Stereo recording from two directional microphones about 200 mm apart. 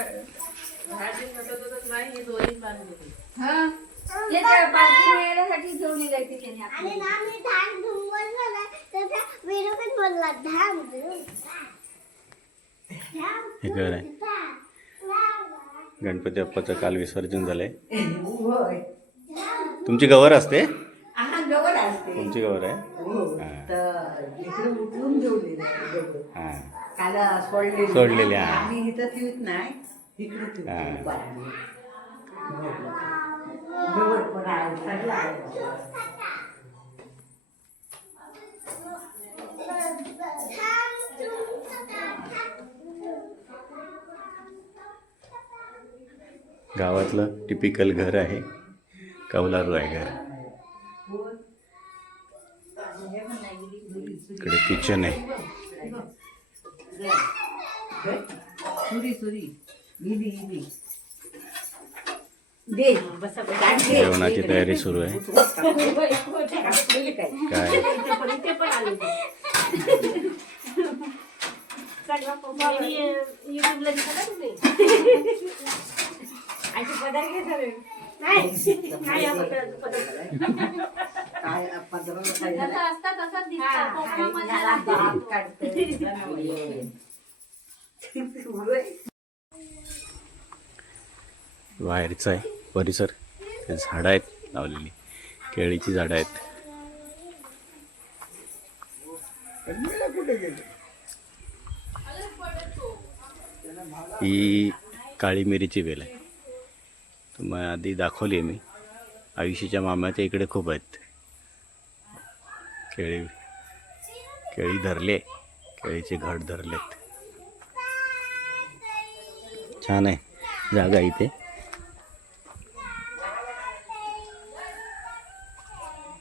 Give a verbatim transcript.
हे घर आहे. गणपती बाप्पाचं काल विसर्जन झालंय. तुमची गवर असते? तुमची गवर आहे. सोडलेली गावातलं टिपिकल घर आहे. कौलारू आहे घर. इकडे किचन आहे. जेवणाची तयारी सुरू आहे. काय बाहेरचा आहे परिसर. झाडं आहेत लावलेली. केळीची झाडं आहेत. ही काळी मिरीची वेल आहे. तुम्हाला आधी दाखवली आहे मी. आयुष्याच्या मामाच्या इकडे खूप आहेत. केळी केळी धरले. केळीचे घड धरलेत. छान आहे जागा इथे.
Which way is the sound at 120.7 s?
55° right (ahead or behind).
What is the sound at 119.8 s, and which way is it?
Speech, 30° right (ahead or behind).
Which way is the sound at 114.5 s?
5° right (ahead or behind).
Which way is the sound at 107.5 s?
Centre (ahead or behind).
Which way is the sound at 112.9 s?
5° right (ahead or behind).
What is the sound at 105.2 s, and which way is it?
Speech, 5° right (ahead or behind).